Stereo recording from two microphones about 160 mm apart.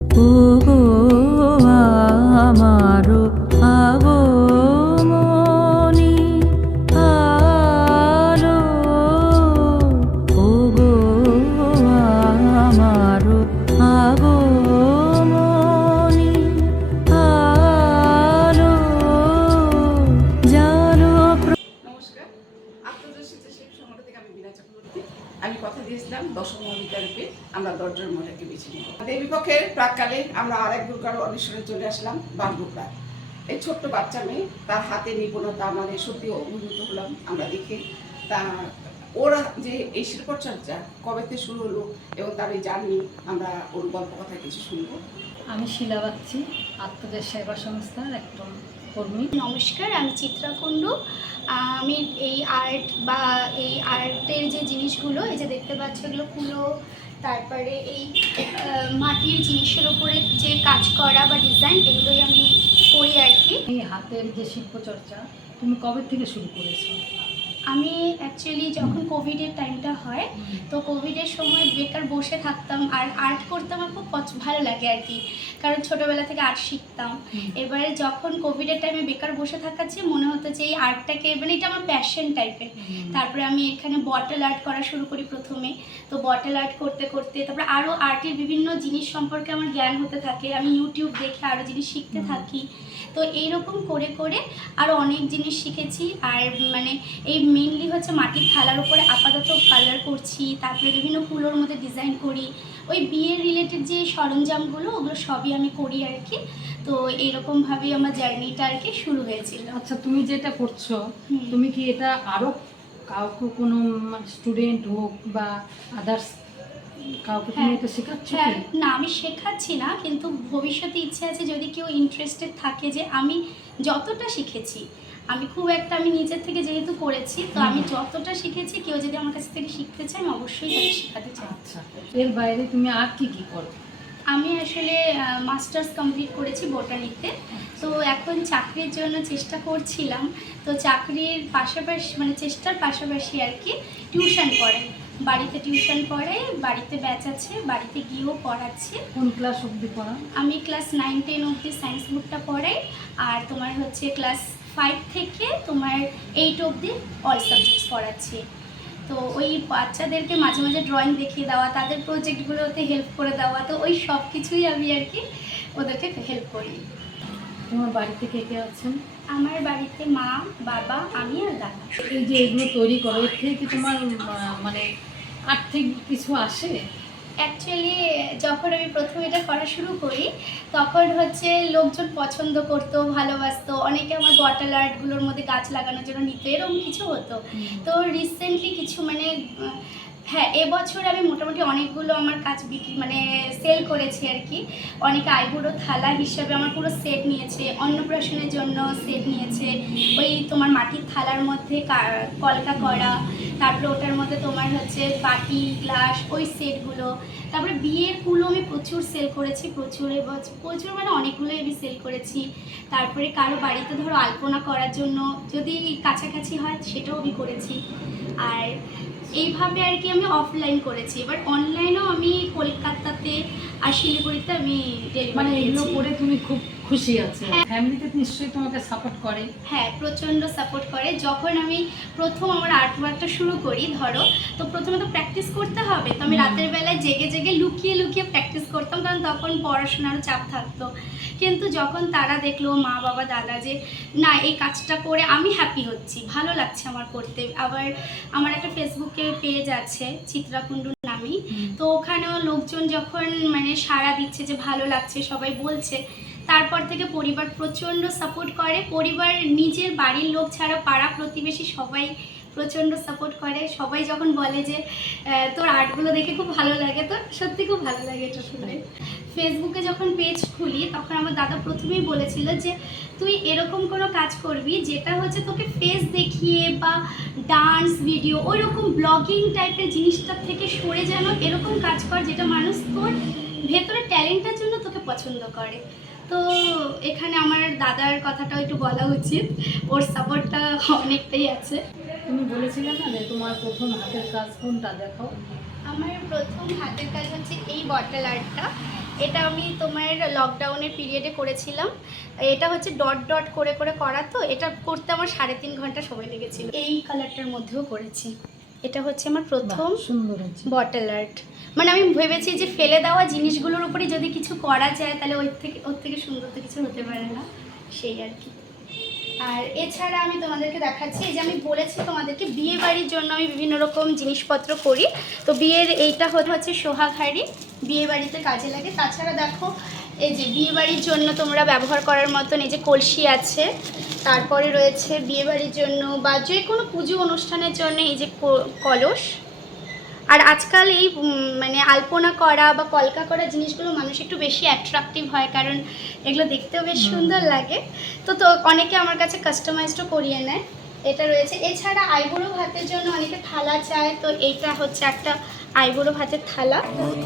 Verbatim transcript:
ওগো আমারো আগমনী আলো, ওগো আমারো আগমনী আলো জালো। নমস্কার, আত্মজশিত শিব সংগঠন থেকে আমি বিনা চক্রবর্তী। আমি কথা দিয়েছিলাম দশম অধিকারীকে আমরা দশজন মহিলাকে বেছে নিব। দেবী পক্ষের প্রাককালে আমরা আরেক দুর্গার অনুসরণে চলে আসলাম বাগডোগরা। এই ছোট্ট বাচ্চা মেয়ে, তার হাতে নিপুণতা আমাদের সত্যি অভিভূত হলাম আমরা দেখে। তা ওরা যে এই শিল্পচর্চা কবেতে শুরু হলো এবং তার এই জার্নি আমরা ওর গল্প কথা কিছু শুনবো। আমি শিলা বাগচি, আত্মজের সেবা সংস্থার একজন কর্মী। নমস্কার, আমি চিত্রা কুণ্ডু। আমি এই আর্ট বা এই আর্টের যে জিনিসগুলো এই যে দেখতে পাচ্ছ, এগুলো কুলো, তারপরে এই মাটির জিনিসের ওপরে যে কাজ করা বা ডিজাইন, এগুলোই আমি করি আর কি। এই হাতের যে শিল্পচর্চা তুমি কবে থেকে শুরু করেছো? আমি অ্যাকচুয়ালি যখন কোভিডের টাইমটা হয়, তো কোভিডের সময় বেকার বসে থাকতাম আর আর্ট করতে আমার খুব ভালো লাগে আর কি, কারণ ছোটোবেলা থেকে আর্ট শিখতাম। এবারে যখন কোভিডের টাইমে বেকার বসে থাকাচ্ছে মনে হতো যে এই আর্টটাকে, মানে এটা আমার প্যাশন টাইপের। তারপরে আমি এখানে বটল আর্ট করা শুরু করি প্রথমে। তো বটল আর্ট করতে করতে তারপরে আরও আর্টের বিভিন্ন জিনিস সম্পর্কে আমার জ্ঞান হতে থাকে, আমি ইউটিউব দেখে আরও জিনিস শিখতে থাকি। তো এইরকম করে করে আরও অনেক জিনিস শিখেছি। আর মানে এই মেনলি হচ্ছে মাটির থালার উপরে আপাতত কালার করছি, তারপরে বিভিন্ন ফুলোর মধ্যে ডিজাইন করি, ওই বিয়ের রিলেটেড যে সরঞ্জামগুলো ওগুলো সবই আমি করি আর কি। তো এইরকমভাবেই আমার জার্নিটা আর কি শুরু হয়েছিল। আচ্ছা, তুমি যেটা করছো, তুমি কি এটা আরও কাউকে, কোনো স্টুডেন্ট হোক বা আদার্স কাউকে তুমি এটা শেখাচ্ছ? না, আমি শেখাচ্ছি না, কিন্তু ভবিষ্যতে ইচ্ছে আছে যদি কেউ ইন্টারেস্টেড থাকে যে আমি যতটা শিখেছি, আমি খুব একটা আমি নিজের থেকে যেহেতু করেছি, তো আমি যতটা শিখেছি কেউ যদি আমার কাছ থেকে শিখতে চায় আমি অবশ্যই তাকে শেখাতে চাই। আচ্ছা, এর বাইরে তুমি আর কি কি করো? আমি আসলে মাস্টার্স কমপ্লিট করেছি বোটানিতে। তো এখন চাকরির জন্য চেষ্টা করছিলাম। তো চাকরির পাশাপাশি, মানে চেষ্টার পাশাপাশি আর কি টিউশন পড়ে, বাড়িতে টিউশন পড়ে, বাড়িতে ব্যাচ আছে, বাড়িতে গিয়েও পড়াচ্ছি। কোন ক্লাস অবধি পড়াও? আমি ক্লাস নাইন টেন অবধি সায়েন্স বুকটা পড়াই, আর তোমার হচ্ছে ক্লাস ফাইভ থেকে তোমার এইট অবধি অল সাবজেক্টস পড়াচ্ছি। তো ওই বাচ্চাদেরকে মাঝে মাঝে ড্রয়িং দেখিয়ে দেওয়া, তাদের প্রজেক্টগুলোতে হেল্প করে দেওয়া, তো ওই সব কিছুই আমি আর কি ওদেরকে হেল্প করি। তোমার বাড়িতে কে কে আছেন? আমার বাড়িতে মা, বাবা, আমি আর দাদা। এই যে এগুলো তৈরি করো, এর থেকে তোমার মানে আর্থিক কিছু আসে? অ্যাকচুয়ালি যখন আমি প্রথম এটা করা শুরু করি তখন হচ্ছে লোকজন পছন্দ করতো, ভালোবাসতো, অনেকে আমার বটল আর্টগুলোর মধ্যে গাছ লাগানোর জন্য নিত, এরকম কিছু হতো। তো রিসেন্টলি কিছু মানে হ্যাঁ, এবছর আমি মোটামুটি অনেকগুলো আমার কাজ বিক্রি মানে সেল করেছি আর কি। অনেকে আইবুড়ো থালা হিসাবে আমার পুরো সেট নিয়েছে, অন্নপ্রাশনের জন্য সেট নিয়েছে। ওই তোমার মাটির থালার মধ্যে কলকা করা, তারপরে ওটার মধ্যে তোমার হচ্ছে বাটি গ্লাস ওই সেটগুলো। তারপরে বিয়ের কুলো আমি প্রচুর সেল করেছি, প্রচুর এবছর প্রচুর মানে অনেকগুলোই আমি সেল করেছি। তারপরে কারো বাড়িতে ধরো আলপনা করার জন্য যদি কাছাকাছি হয় সেটাও আমি করেছি। আর এইভাবে আর কি আমি অফলাইন করেছি। এবার অনলাইনেও আমি কলকাতাতে আর শিলিগুড়িতে আমি মানে এগুলো করে তুমি খুব খুশি আছো? ফ্যামিলিতে নিশ্চয়ই তোমাকে সাপোর্ট করে? হ্যাঁ, প্রচণ্ড সাপোর্ট করে। যখন আমি প্রথম আমার আর্ট ওয়ার্কটা শুরু করি ধরো, তো প্রথমে তো প্র্যাকটিস করতে হবে, তো আমি রাতের বেলায় জেগে জেগে লুকিয়ে লুকিয়ে প্র্যাকটিস করতাম, কারণ তখন পড়াশোনারও চাপ থাকতো। কিন্তু যখন তারা দেখলো মা বাবা দাদা যে না এই কাজটা করে আমি হ্যাপি হচ্ছি, ভালো লাগছে আমার করতে। আবার আমার একটা ফেসবুকে পেজ আছে চিত্রাকুণ্ডু নামি, তো ওখানেও লোকজন যখন মানে সাড়া দিচ্ছে যে ভালো লাগছে, সবাই বলছে, তারপর থেকে পরিবার প্রচণ্ড সাপোর্ট করে। পরিবার নিজের বাড়ির লোক ছাড়া পাড়া প্রতিবেশী সবাই প্রচণ্ড সাপোর্ট করে। সবাই যখন বলে যে তোর আর্টগুলো দেখে খুব ভালো লাগে, তো সত্যি খুব ভালো লাগে এটা শুনে। ফেসবুকে যখন পেজ খুলি তখন আমার দাদা প্রথমেই বলেছিল যে তুই এরকম কোনো কাজ করবি যেটা হচ্ছে তোকে ফেস দেখিয়ে বা ডান্স ভিডিও ওই রকম ব্লগিং টাইপের জিনিসটার থেকে সরে যেন এরকম কাজ কর যেটা মানুষ তোর ভেতরে ট্যালেন্টের জন্য তোকে পছন্দ করে। তো এখানে আমার দাদার কথাটা একটু বলা উচিত, ওর সাপোর্টটা অনেকটাই আছে। তুমি বলেছিলে না যে তোমার প্রথম হাতের কাজ কোনটা, দেখাও। আমার প্রথম হাতের কাজ হচ্ছে এই বটল আর্টটা। এটা আমি তোমার লকডাউনের পিরিয়ডে করেছিলাম। এটা হচ্ছে ডট ডট করে করে করা, তো এটা করতে আমার সাড়ে তিন ঘন্টা সময় লেগেছিল। এই কালারটার মধ্যেও করেছি। এটা হচ্ছে আমার প্রথম সুন্দর বটল আর্ট। মানে আমি ভেবেছি যে ফেলে দেওয়া জিনিসগুলোর উপরে যদি কিছু করা যায় তাহলে ওই থেকে ওর থেকে সুন্দর তো কিছু হতে পারে না, সেই আর কি। আর এছাড়া আমি তোমাদেরকে দেখাচ্ছি, এই যে আমি বলেছি তোমাদেরকে বিয়ে বাড়ির জন্য আমি বিভিন্ন রকম জিনিসপত্র করি। তো বিয়ের এইটা হচ্ছে সোহাগ হাঁড়ি, বিয়ে বাড়িতে কাজে লাগে। তাছাড়া দেখো এই যে বিয়ে বাড়ির জন্য তোমরা ব্যবহার করার মতন এই যে কলসি আছে। তারপরে রয়েছে বিয়ে বাড়ির জন্য বা যে কোনো পুজো অনুষ্ঠানের জন্য এই যে কলস। আর আজকাল এই মানে আলপনা করা বা কলকা করা জিনিসগুলো মানুষ একটু বেশি অ্যাট্রাকটিভ হয়, কারণ এগুলো দেখতেও বেশ সুন্দর লাগে। তো তো অনেকে আমার কাছে কাস্টমাইজডও করিয়ে নেয়। এটা রয়েছে। এছাড়া আইবুড়ো ভাতের জন্য অনেকে থালা চায়, তো এইটা হচ্ছে একটা আইবুড়ো ভাতের থালা।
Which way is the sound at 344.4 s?
Centre (ahead or behind).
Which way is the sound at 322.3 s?
15° left (ahead or behind).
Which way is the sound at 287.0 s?
20° left (ahead or behind).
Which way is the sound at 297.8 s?
5° right (ahead or behind).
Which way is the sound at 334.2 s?
20° left (ahead or behind).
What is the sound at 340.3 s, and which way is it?
A woman's voice, 10° left (ahead or behind).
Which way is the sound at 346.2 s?
15° left (ahead or behind).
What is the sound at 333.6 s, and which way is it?
A woman's voice, 10° left (ahead or behind).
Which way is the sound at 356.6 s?
25° left (ahead or behind).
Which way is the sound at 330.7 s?
Centre (ahead or behind).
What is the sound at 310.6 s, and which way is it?
A woman's voice, 20° left (ahead or behind).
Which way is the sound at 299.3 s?
15° left (ahead or behind).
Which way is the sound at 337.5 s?
5° right (ahead or behind).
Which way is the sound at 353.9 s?
5° right (ahead or behind).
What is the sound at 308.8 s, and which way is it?
A woman's voice, 15° left (ahead or behind).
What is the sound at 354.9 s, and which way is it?
A woman's voice, 5° left (ahead or behind).